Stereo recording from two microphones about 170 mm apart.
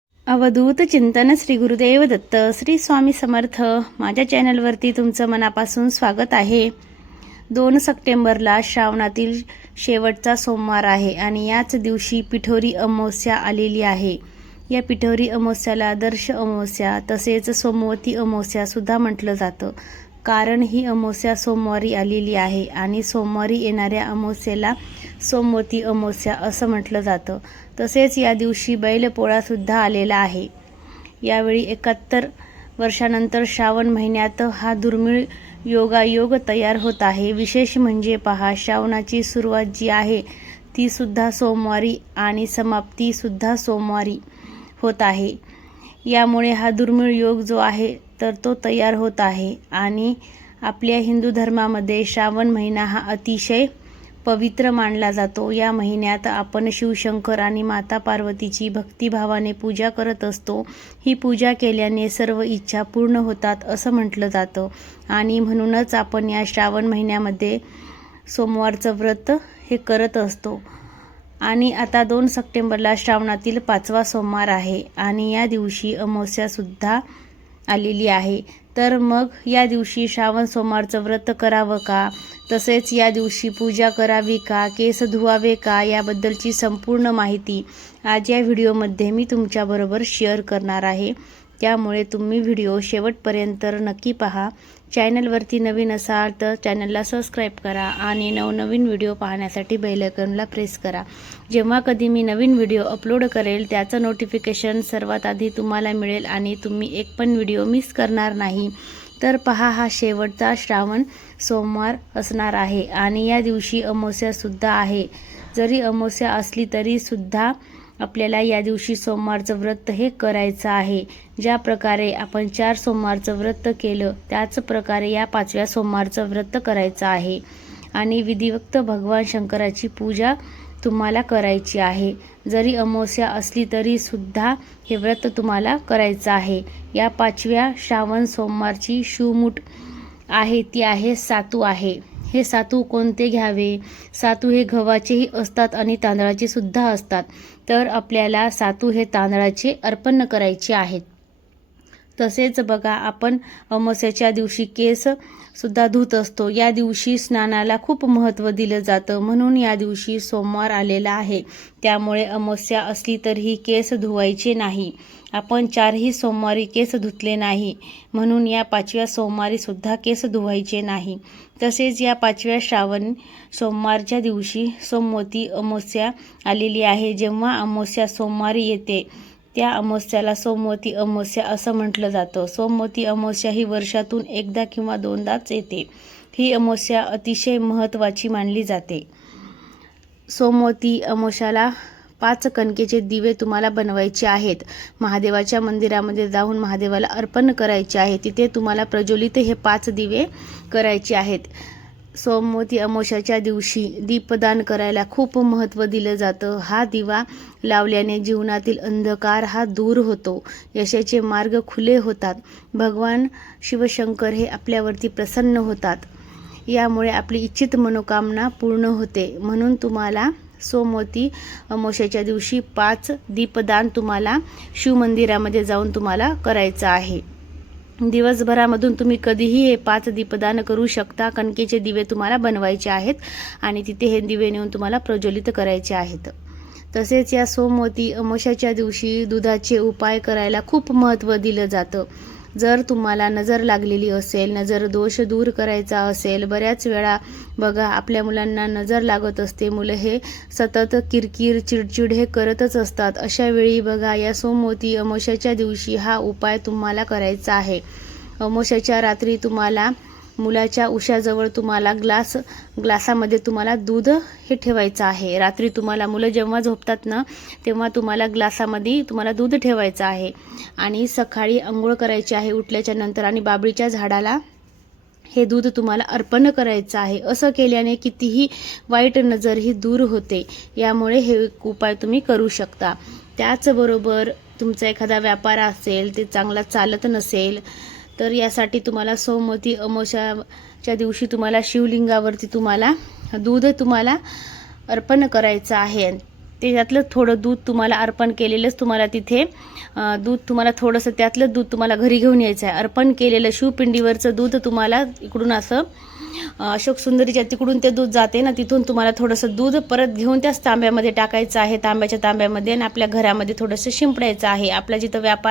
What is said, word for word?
अवधूत चिंतन श्री गुरुदेव दत्त श्री स्वामी समर्थ. माझ्या चॅनलवरती तुमचं मनापासून स्वागत आहे. दोन सप्टेंबरला श्रावणातील शेवटचा सोमवार आहे आणि याच दिवशी पिठोरी अमावस्या आलेली आहे. या पिठोरी अमावस्याला दर्श अमावस्या तसेच सोमवती अमावस्या सुद्धा म्हटलं जातं, कारण ही अमावस्या सोमवारी आलेली आहे आणि सोमवारी येणाऱ्या अमावस्येला सोमवती अमावस्या असं म्हटलं जातं. तसेच या दिवशी बैलपोळासुद्धा आलेला आहे. यावेळी एकाहत्तर वर्षानंतर श्रावण महिन्यात हा दुर्मिळ योगायोग तयार होत आहे. विशेष म्हणजे पहा, श्रावणाची सुरुवात जी आहे ती सुद्धा सोमवारी आणि समाप्ती सुद्धा सोमवारी होत आहे. यामुळे हा दुर्मिळ योग जो आहे तर तो तयार होत आहे. आणि आपल्या हिंदू धर्मामध्ये श्रावण महिना हा अतिशय पवित्र मानला जातो. या महिन्यात आपण शिवशंकर आणि माता पार्वतीची भक्तिभावाने पूजा करत असतो. ही पूजा केल्याने सर्व इच्छा पूर्ण होतात असं म्हटलं जातं आणि म्हणूनच आपण या श्रावण महिन्यामध्ये सोमवारचं व्रत हे करत असतो. आणि आता दोन सप्टेंबरला श्रावणातील पाचवा सोमवार आहे आणि या दिवशी अमावस्यासुद्धा आलेली आहे. तर मग या दिवशी श्रावण सोमवारचं व्रत करावं का, तसेच या दिवशी पूजा करावी का, केस धुवावे का, याबद्दलची संपूर्ण माहिती आज या व्हिडिओमध्ये मी तुमच्याबरोबर शेअर करणार आहे. त्यामुळे तुम्ही व्हिडिओ शेवटपर्यंत नक्की पहा. चॅनलवरती नवीन असाल तर चॅनलला सबस्क्राईब करा आणि नवनवीन व्हिडिओ पाहण्यासाठी बेल आयकॉनला प्रेस करा. जेव्हा कधी मी नवीन व्हिडिओ अपलोड करेल त्याचं नोटिफिकेशन सर्वात आधी तुम्हाला मिळेल आणि तुम्ही एक पण व्हिडिओ मिस करणार नाही. तर पहा, हा शेवटचा श्रावण सोमवार असणार आहे आणि या दिवशी अमावस्यासुद्धा आहे. जरी अमावस्या असली तरीसुद्धा आपल्याला या दिवशी सोमवारचं व्रत हे करायचं आहे. ज्या प्रकारे आपण चार सोमवारचं व्रत केलं त्याच प्रकारे या पाचव्या सोमवारचं व्रत करायचं आहे आणि विधिवक्त भगवान शंकराची पूजा तुम्हाला करायची आहे. जरी अमावस्या असली तरीसुद्धा हे व्रत तुम्हाला करायचं आहे. या पाचव्या श्रावण सोमवारची शिवमूठ आहे ती आहे सातू आहे. हे सातू कोणते घ्यावे? सातू हे गव्हाचेही असतात आणि तांदळाचे सुद्धा असतात. तर आपल्याला सातू हे तांदळाचे अर्पण करायचे आहेत. तसेच बघा, आपण अमावस्याच्या दिवशी केस सुद्धा धुत असतो. या दिवशी स्नानाला खूप महत्त्व दिलं जातं, म्हणून या दिवशी सोमवार आलेला आहे. त्यामुळे अमावस्या असली तरीही केस धुवायचे नाही. आपण चारही सोमवारी केस धुतले नाही म्हणून या पाचव्या सोमवारीसुद्धा केस धुवायचे नाही. तसेच या पाचव्या श्रावण सोमवारच्या दिवशी सोमवती अमावस्या आलेली आहे. जेव्हा अमावस्या सोमवारी येते त्या अमावस्याला सोमवती अमावस्या असं म्हटलं जातं. सोमवती अमावस्या ही वर्षातून एकदा किंवा दोनदाच येते. ही अमावस्या अतिशय महत्त्वाची मानली जाते. सोमवती अमावस्याला पाच कणकेचे दिवे तुम्हाला बनवायचे आहेत. महादेवाच्या मंदिरामध्ये जाऊन महादेवाला अर्पण करायचे आहे. तिथे तुम्हाला प्रज्वलित हे पाच दिवे करायचे आहेत. सोमवती अमावस्याच्या दिवशी दीपदान करायला खूप महत्त्व दिलं जातं. हा दिवा लावल्याने जीवनातील अंधकार हा दूर होतो. यशाचे मार्ग खुले होतात. भगवान शिवशंकर हे आपल्यावरती प्रसन्न होतात. यामुळे आपली इच्छित मनोकामना पूर्ण होते. म्हणून तुम्हाला सोमवती अमावस्याच्या दिवशी पाच दीपदान तुम्हाला शिवमंदिरामध्ये जाऊन तुम्हाला करायचं आहे. दिवसभरामधून तुम्ही कधीही हे पाच दीपदान करू शकता. कणकेचे दिवे तुम्हाला बनवायचे आहेत आणि तिथे हे दिवे नेऊन तुम्हाला प्रज्वलित करायचे आहेत. तसेच या सोमवती अमावस्याच्या दिवशी दुधाचे उपाय करायला खूप महत्त्व दिलं जातं. जर तुम्हाला नजर लागलेली असेल, नजर दोष दूर करायचा असेल, बऱ्याच वेळा बघा आपल्या मुलांना नजर लागत असते. मुलं हे सतत किरकिर चिडचिड हे करतच असतात. अशा वेळी बघा या सोमवती अमावस्याच्या दिवशी हा उपाय तुम्हाला करायचा आहे. अमावस्याच्या रात्री तुम्हाला मुलाच्या उशाजवळ तुम्हाला ग्लास ग्लासामध्ये तुम्हाला दूध हे ठेवायचं आहे. रात्री तुम्हाला मुलं जेव्हा झोपतात ना तेव्हा तुम्हाला ग्लासामध्ये तुम्हाला दूध ठेवायचं आहे आणि सकाळी अंघोळ करायची आहे उठल्याच्या नंतर आणि बाबळीच्या झाडाला हे दूध तुम्हाला अर्पण करायचं आहे. असं केल्याने कितीही वाईट नजर ही दूर होते. यामुळे हे उपाय तुम्ही करू शकता. त्याचबरोबर तुमचा एखादा व्यापार असेल ते चांगला चालत नसेल तर यासाठी तुम्हाला सोमवती अमावस्याच्या दिवशी तुम्हाला शिवलिंगावरती तुम्हाला दूध तुम्हाला अर्पण करायचं आहे. त्याच्यातलं थोडं दूध तुम्हाला अर्पण केलेलंच तुम्हाला तिथे दूध तुम्हाला थोडंसं त्यातलं दूध तुम्हाला घरी घेऊन यायचं आहे. अर्पण केलेलं शिवपिंडीवरचं दूध तुम्हाला इकडून असं अशोक सुंदरीच्या तिकडून ते दूध जाते ना तिथून तुम्हाला थोडंसं दूध परत घेऊन त्याच तांब्यामध्ये टाकायचं आहे. तांब्याच्या तांब्यामध्ये आणि आपल्या घरामध्ये थोडंसं शिंपडायचं आहे. आपला जिथं व्यापार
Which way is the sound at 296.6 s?
10° right (ahead or behind).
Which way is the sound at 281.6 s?
10° right (ahead or behind).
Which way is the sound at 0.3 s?
20° right (ahead or behind).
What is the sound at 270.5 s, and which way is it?
Speech, 25° right (ahead or behind).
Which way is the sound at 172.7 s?
5° right (ahead or behind).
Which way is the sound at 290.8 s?
15° right (ahead or behind).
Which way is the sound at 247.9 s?
20° right (ahead or behind).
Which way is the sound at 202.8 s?
10° right (ahead or behind).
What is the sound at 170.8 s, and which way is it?
A woman's voice, 5° right (ahead or behind).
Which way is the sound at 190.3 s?
20° right (ahead or behind).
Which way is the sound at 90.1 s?
15° right (ahead or behind).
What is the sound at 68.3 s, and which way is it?
A woman's voice, 15° right (ahead or behind).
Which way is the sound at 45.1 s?
15° right (ahead or behind).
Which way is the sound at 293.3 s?
30° right (ahead or behind).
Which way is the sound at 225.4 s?
10° right (ahead or behind).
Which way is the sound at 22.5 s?
15° right (ahead or behind).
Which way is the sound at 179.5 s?
5° right (ahead or behind).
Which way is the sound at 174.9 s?
5° right (ahead or behind).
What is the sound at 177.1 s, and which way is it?
Speech, 5° right (ahead or behind).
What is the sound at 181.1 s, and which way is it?
Speech, 5° right (ahead or behind).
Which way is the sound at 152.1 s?
25° right (ahead or behind).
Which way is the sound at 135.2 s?
10° right (ahead or behind).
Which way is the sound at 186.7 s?
5° right (ahead or behind).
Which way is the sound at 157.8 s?
15° right (ahead or behind).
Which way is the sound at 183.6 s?
5° right (ahead or behind).